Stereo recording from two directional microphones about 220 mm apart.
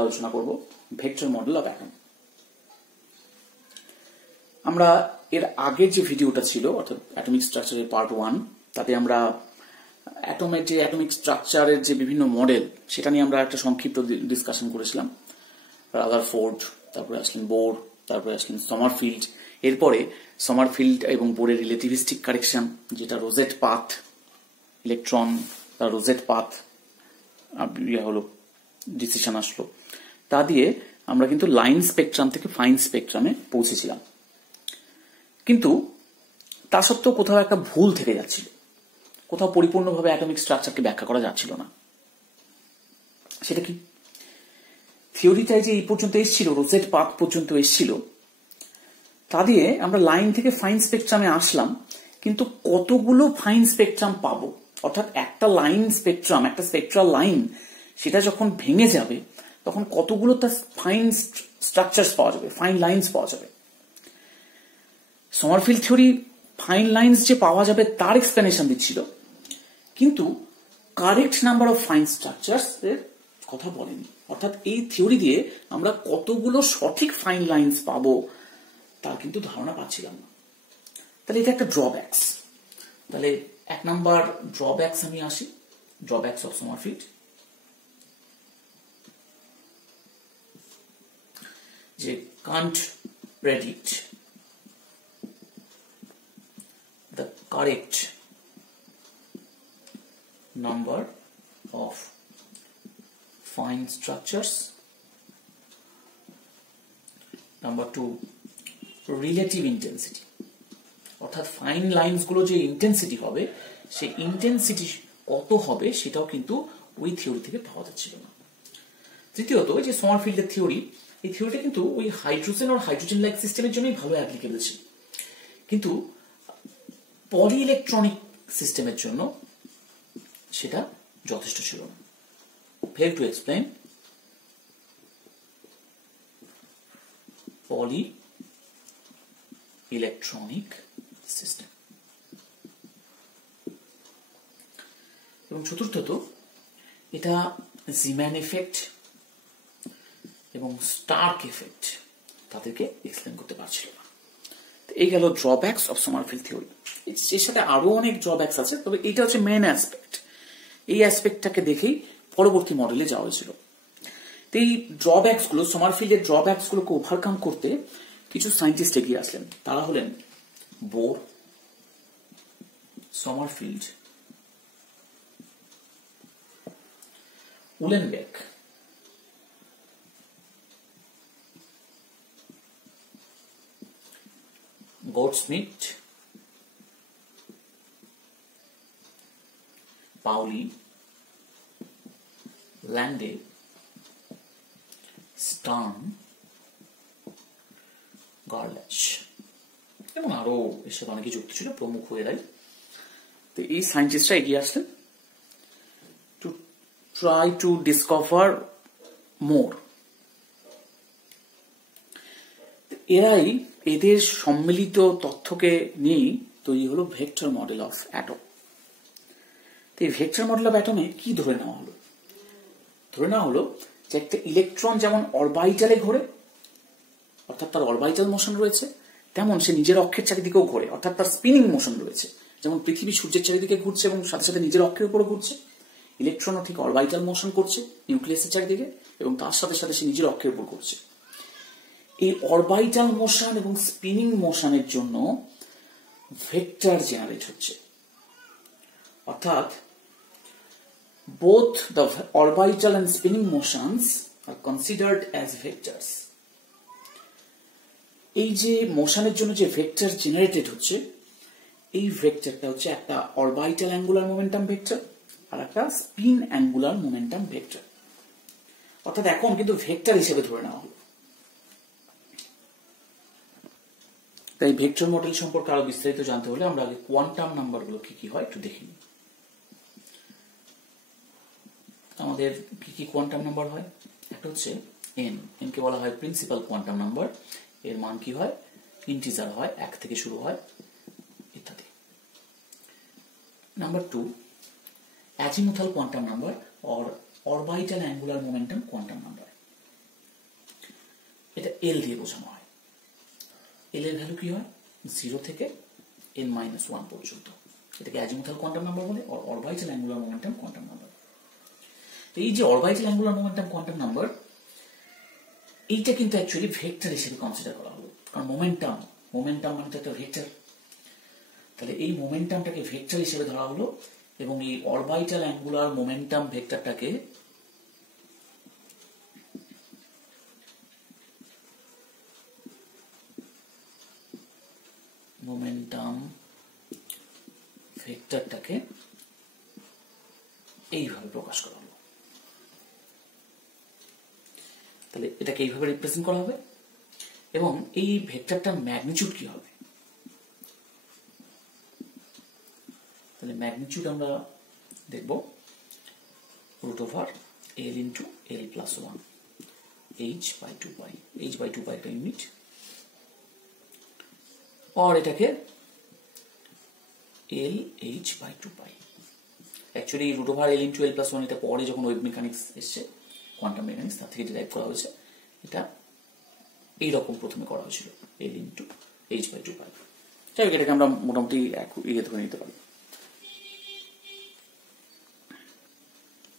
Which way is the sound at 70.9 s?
10° left (ahead or behind).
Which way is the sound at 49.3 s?
15° left (ahead or behind).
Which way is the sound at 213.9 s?
5° left (ahead or behind).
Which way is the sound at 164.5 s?
10° left (ahead or behind).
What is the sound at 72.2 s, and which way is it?
Speech, 25° left (ahead or behind).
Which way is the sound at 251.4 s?
15° left (ahead or behind).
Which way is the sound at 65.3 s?
5° left (ahead or behind).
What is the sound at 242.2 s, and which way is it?
Speech, 20° left (ahead or behind).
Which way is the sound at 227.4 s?
30° left (ahead or behind).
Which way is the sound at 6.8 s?
25° left (ahead or behind).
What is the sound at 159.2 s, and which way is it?
Speech, 10° left (ahead or behind).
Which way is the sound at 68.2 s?
5° left (ahead or behind).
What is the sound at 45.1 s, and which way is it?
Speech, 10° left (ahead or behind).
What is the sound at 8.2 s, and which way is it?
Speech, 10° left (ahead or behind).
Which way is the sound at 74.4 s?
35° left (ahead or behind).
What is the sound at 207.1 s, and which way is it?
Speech, 25° left (ahead or behind).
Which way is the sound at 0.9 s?
25° left (ahead or behind).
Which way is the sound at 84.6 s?
50° left (ahead or behind).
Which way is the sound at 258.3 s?
20° left (ahead or behind).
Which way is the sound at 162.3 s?
25° left (ahead or behind).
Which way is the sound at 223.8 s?
15° left (ahead or behind).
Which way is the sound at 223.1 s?
30° left (ahead or behind).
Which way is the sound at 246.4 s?
25° left (ahead or behind).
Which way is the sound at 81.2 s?
10° left (ahead or behind).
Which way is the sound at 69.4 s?
30° left (ahead or behind).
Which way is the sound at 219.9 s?
5° left (ahead or behind).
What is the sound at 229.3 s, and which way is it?
Speech, 5° left (ahead or behind).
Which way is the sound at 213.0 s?
25° left (ahead or behind).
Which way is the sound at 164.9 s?
25° left (ahead or behind).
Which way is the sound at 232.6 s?
25° left (ahead or behind).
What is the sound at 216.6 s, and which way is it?
Speech, 25° left (ahead or behind).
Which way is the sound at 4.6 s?
10° left (ahead or behind).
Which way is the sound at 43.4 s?
10° left (ahead or behind).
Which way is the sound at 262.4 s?
30° left (ahead or behind).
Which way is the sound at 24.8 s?
Centre (ahead or behind).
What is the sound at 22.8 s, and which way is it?
Speech, 20° left (ahead or behind).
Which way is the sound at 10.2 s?
25° left (ahead or behind).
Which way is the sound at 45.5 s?
10° left (ahead or behind).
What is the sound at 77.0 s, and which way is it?
A woman's voice, 10° left (ahead or behind).